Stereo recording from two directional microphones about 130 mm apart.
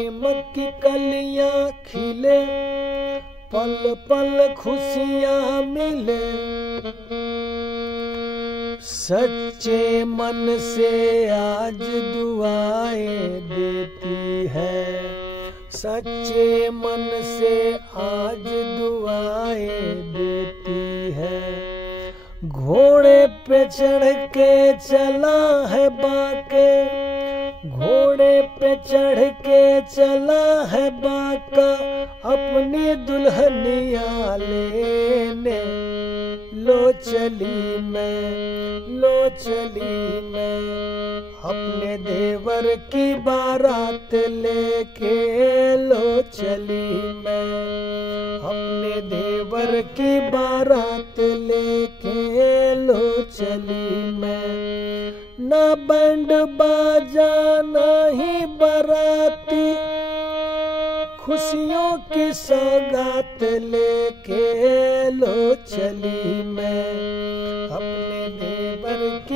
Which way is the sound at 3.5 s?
35° right (ahead or behind).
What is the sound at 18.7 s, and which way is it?
Music, 35° right (ahead or behind).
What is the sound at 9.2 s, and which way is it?
Mantra, 35° right (ahead or behind).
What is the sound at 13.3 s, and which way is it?
Music, 35° right (ahead or behind).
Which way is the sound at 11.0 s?
Centre (ahead or behind).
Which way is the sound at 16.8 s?
35° right (ahead or behind).